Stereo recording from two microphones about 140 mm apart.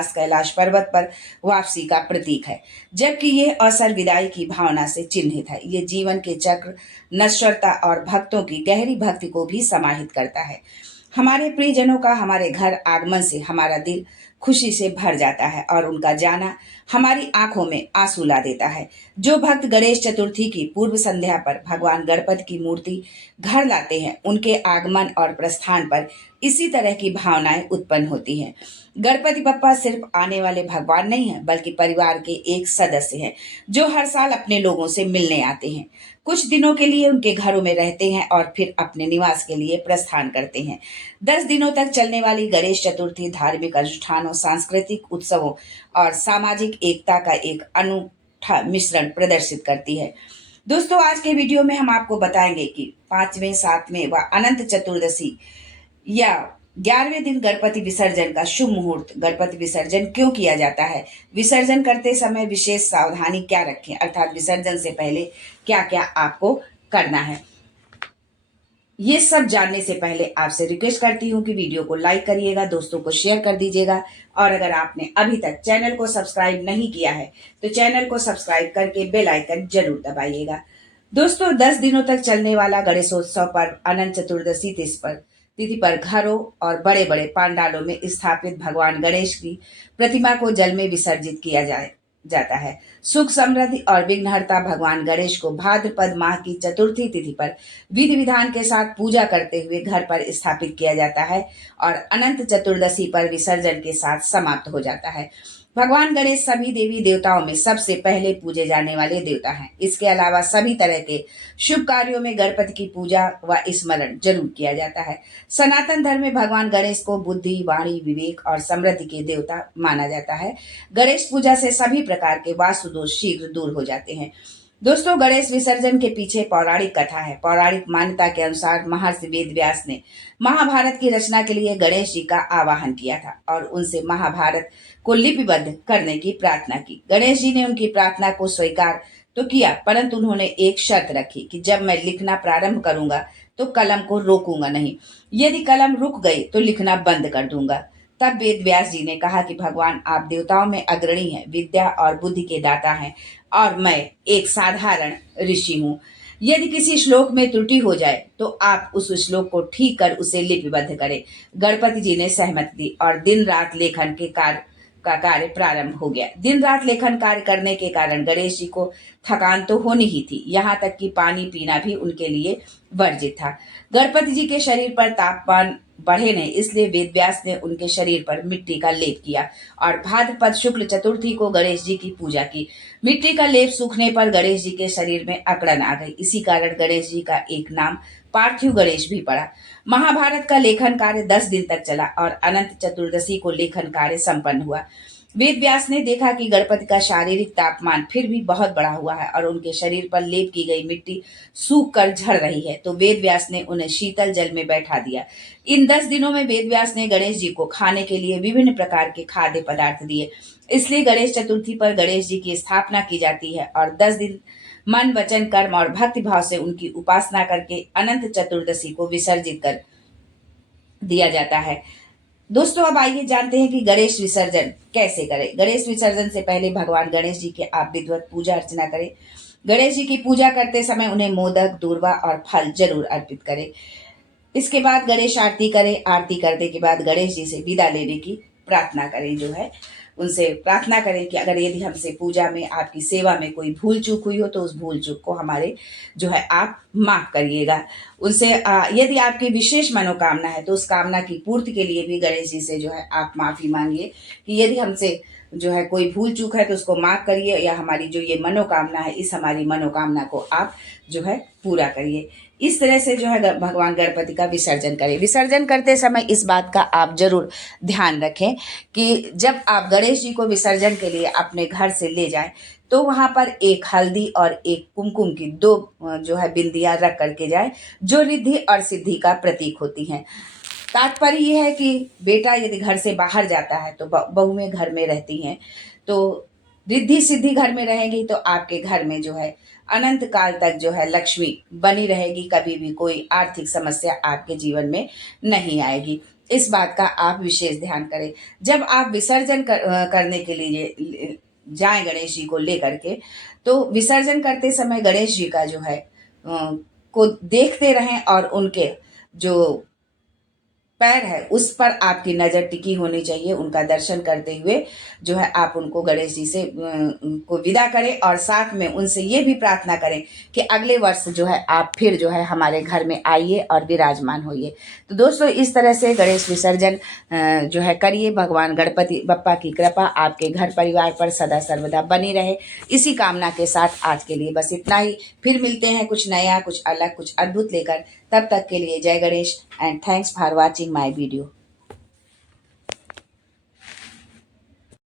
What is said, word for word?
कैलाश पर्वत पर वापसी का प्रतीक है, जबकि ये अवसर विदाई की भावना से चिन्हित है। ये जीवन के चक्र, नश्वरता और भक्तों की गहरी भक्ति को भी समाहित करता है। हमारे प्रियजनों का हमारे घर आगमन से हमारा दिल खुशी से भर जाता है और उनका जाना हमारी आंखों में आंसू ला देता है। जो भक्त गणेश चतुर्थी की पूर्व संध्या पर भगवान गणपति की मूर्ति घर लाते हैं, उनके आगमन और प्रस्थान पर इसी तरह की भावनाएं उत्पन्न होती हैं। गणपति बप्पा सिर्फ आने वाले भगवान नहीं है, बल्कि परिवार के एक सदस्य हैं जो हर साल अपने लोगों से मिलने आते हैं, कुछ दिनों के लिए उनके घरों में रहते हैं और फिर अपने निवास के लिए प्रस्थान करते हैं। दस दिनों तक चलने वाली गणेश चतुर्थी धार्मिक अनुष्ठानों, सांस्कृतिक उत्सवों और सामाजिक एकता का एक अनूठा मिश्रण प्रदर्शित करती है। दोस्तों, आज के वीडियो में हम आपको बताएंगे कि पांचवें, सातवें व अनंत चतुर्दशी या ग्यारहवें दिन गणपति विसर्जन का शुभ मुहूर्त, गणपति विसर्जन क्यों किया जाता है, विसर्जन करते समय विशेष सावधानी क्या रखें, अर्थात विसर्जन से पहले क्या क्या आपको करना है। ये सब जानने से पहले आपसे रिक्वेस्ट करती हूँ कि वीडियो को लाइक करिएगा, दोस्तों को शेयर कर दीजिएगा और अगर आपने अभी तक चैनल को सब्सक्राइब नहीं किया है तो चैनल को सब्सक्राइब करके बेल आइकन जरूर दबाइएगा। दोस्तों, दस दिनों तक चलने वाला गणेशोत्सव पर्व अनंत चतुर्दशी तिथि पर तिथि पर घरों और बड़े बड़े पांडालों में स्थापित भगवान गणेश की प्रतिमा को जल में विसर्जित किया जाए जाता है। सुख, समृद्धि और विघ्नहर्ता भगवान गणेश को भाद्रपद माह की चतुर्थी तिथि पर विधि विधान के साथ पूजा करते हुए घर पर स्थापित किया जाता है और अनंत चतुर्दशी पर विसर्जन के साथ समाप्त हो जाता है। भगवान गणेश सभी देवी देवताओं में सबसे पहले पूजे जाने वाले देवता हैं। इसके अलावा सभी तरह के शुभ कार्यों में गणपति की पूजा व स्मरण जरूर किया जाता है। सनातन धर्म में भगवान गणेश को बुद्धि, वाणी, विवेक और समृद्धि के देवता माना जाता है। गणेश पूजा से सभी प्रकार के वास्तु दोष शीघ्र दूर हो जाते हैं। दोस्तों, गणेश विसर्जन के पीछे पौराणिक कथा है। पौराणिक मान्यता के अनुसार महर्षि वेदव्यास ने महाभारत की रचना के लिए गणेश जी का आवाहन किया था और उनसे महाभारत को लिपिबद्ध करने की प्रार्थना की। गणेश जी ने उनकी प्रार्थना को स्वीकार तो किया, परंतु उन्होंने एक शर्त रखी कि जब मैं लिखना प्रारंभ करूंगा तो कलम को रोकूंगा नहीं, यदि कलम रुक गई तो लिखना बंद कर दूंगा। तब वेद व्यास जी ने कहा कि भगवान, आप देवताओं में अग्रणी हैं, विद्या और बुद्धि के दाता हैं और मैं एक साधारण ऋषि हूँ। यदि किसी श्लोक में त्रुटि हो जाए तो आप उस श्लोक को ठीक कर उसे लिपिबद्ध करें। गणपति जी ने सहमति दी और दिन रात लेखन के कार्य का कार्य प्रारंभ हो गया। दिन रात लेखन कार्य करने के कारण गणेश जी को थकान तो होनी ही थी, यहाँ तक कि पानी पीना भी उनके लिए वर्जित था। गणपति जी के शरीर पर तापमान बढ़े नहीं, इसलिए वेदव्यास ने उनके शरीर पर मिट्टी का लेप किया और भाद्रपद शुक्ल चतुर्थी को गणेश जी की पूजा की। मिट्टी का लेप सूखने पर गणेश जी के शरीर में अकड़न आ गई। इसी कारण गणेश जी का एक नाम पार्थिव गणेश भी पड़ा। महाभारत का लेखन कार्य दस दिन तक चला और अनंत चतुर्दशी को लेखन कार्य संपन्न हुआ। वेद व्यास ने देखा कि गणपति का शारीरिक तापमान फिर भी बहुत बढ़ा हुआ है और उनके शरीर पर लेप की गई मिट्टी सूख कर झड़ रही है, तो वेद व्यास ने उन्हें शीतल जल में बैठा दिया। इन दस दिनों में वेद व्यास ने गणेश जी को खाने के लिए विभिन्न प्रकार के खाद्य पदार्थ दिए। इसलिए गणेश चतुर्थी पर गणेश जी की स्थापना की जाती है और दस दिन मन, वचन, कर्म और भक्ति भाव से उनकी उपासना करके अनंत चतुर्दशी को विसर्जित कर दिया जाता है। दोस्तों, अब आइए जानते हैं कि गणेश विसर्जन कैसे करें। गणेश विसर्जन से पहले भगवान गणेश जी के आप विधिवत पूजा अर्चना करें। गणेश जी की पूजा करते समय उन्हें मोदक, दूर्वा और फल जरूर अर्पित करें। इसके बाद गणेश आरती करें। आरती करने के बाद गणेश जी से विदा लेने की प्रार्थना करें, जो है उनसे प्रार्थना करें कि अगर यदि हमसे पूजा में, आपकी सेवा में कोई भूल चूक हुई हो तो उस भूल चूक को हमारे जो है आप माफ करिएगा। उनसे यदि आपकी विशेष मनोकामना है तो उस कामना की पूर्ति के लिए भी गणेश जी से जो है आप माफी मांगिए कि यदि हमसे जो है कोई भूल चूक है तो उसको माफ करिए, या हमारी जो ये मनोकामना है इस हमारी मनोकामना को आप जो है पूरा करिए। इस तरह से जो है भगवान गणपति का विसर्जन करें। विसर्जन करते समय इस बात का आप जरूर ध्यान रखें कि जब आप गणेश जी को विसर्जन के लिए अपने घर से ले जाएं तो वहाँ पर एक हल्दी और एक कुमकुम की दो जो है बिंदियां रख करके जाएं, जो रिद्धि और सिद्धि का प्रतीक होती हैं। तात्पर्य ये है कि बेटा यदि घर से बाहर जाता है तो बहुएं घर में रहती हैं, तो रिद्धि सिद्धि घर में रहेंगी तो आपके घर में जो है अनंत काल तक जो है लक्ष्मी बनी रहेगी, कभी भी कोई आर्थिक समस्या आपके जीवन में नहीं आएगी। इस बात का आप विशेष ध्यान करें। जब आप विसर्जन कर, करने के लिए जाएं गणेश जी को लेकर के, तो विसर्जन करते समय गणेश जी का जो है को देखते रहें और उनके जो पैर है उस पर आपकी नज़र टिकी होनी चाहिए। उनका दर्शन करते हुए जो है आप उनको गणेश जी से को विदा करें और साथ में उनसे ये भी प्रार्थना करें कि अगले वर्ष जो है आप फिर जो है हमारे घर में आइए और विराजमान होइए। तो दोस्तों, इस तरह से गणेश विसर्जन जो है करिए। भगवान गणपति बप्पा की कृपा आपके घर परिवार पर सदा सर्वदा बनी रहे। इसी कामना के साथ आज के लिए बस इतना ही। फिर मिलते हैं कुछ नया, कुछ अलग, कुछ अद्भुत लेकर। तब तक के लिए जय Ganesh and thanks for watching my video.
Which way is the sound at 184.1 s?
35° right (ahead or behind).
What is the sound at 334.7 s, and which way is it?
A woman's voice, 30° right (ahead or behind).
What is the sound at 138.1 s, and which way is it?
Speech, 35° right (ahead or behind).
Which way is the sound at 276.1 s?
30° right (ahead or behind).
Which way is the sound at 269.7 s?
30° right (ahead or behind).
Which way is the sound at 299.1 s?
35° right (ahead or behind).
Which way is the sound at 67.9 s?
20° right (ahead or behind).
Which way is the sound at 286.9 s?
35° right (ahead or behind).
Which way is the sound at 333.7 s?
Centre (ahead or behind).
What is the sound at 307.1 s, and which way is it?
Speech, 30° right (ahead or behind).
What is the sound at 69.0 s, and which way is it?
A woman's voice, 30° right (ahead or behind).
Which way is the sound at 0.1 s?
45° right (ahead or behind).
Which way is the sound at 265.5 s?
5° right (ahead or behind).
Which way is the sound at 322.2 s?
30° right (ahead or behind).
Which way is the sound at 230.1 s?
35° right (ahead or behind).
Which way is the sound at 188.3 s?
35° right (ahead or behind).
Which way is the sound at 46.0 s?
45° right (ahead or behind).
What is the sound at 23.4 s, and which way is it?
Speech, 45° right (ahead or behind).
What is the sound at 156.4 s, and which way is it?
Speech, 30° right (ahead or behind).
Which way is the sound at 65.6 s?
35° right (ahead or behind).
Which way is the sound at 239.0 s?
45° right (ahead or behind).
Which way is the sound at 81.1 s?
35° right (ahead or behind).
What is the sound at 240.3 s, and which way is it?
Speech, 40° right (ahead or behind).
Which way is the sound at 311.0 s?
30° right (ahead or behind).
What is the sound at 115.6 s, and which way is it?
Speech, 35° right (ahead or behind).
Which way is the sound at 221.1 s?
35° right (ahead or behind).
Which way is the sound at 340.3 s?
15° right (ahead or behind).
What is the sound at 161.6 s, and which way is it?
Speech, 30° right (ahead or behind).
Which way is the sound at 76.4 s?
40° right (ahead or behind).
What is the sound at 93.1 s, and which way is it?
A woman's voice, 30° right (ahead or behind).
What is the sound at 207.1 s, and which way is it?
A woman's voice, 35° right (ahead or behind).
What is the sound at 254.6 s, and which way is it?
Speech, 40° right (ahead or behind).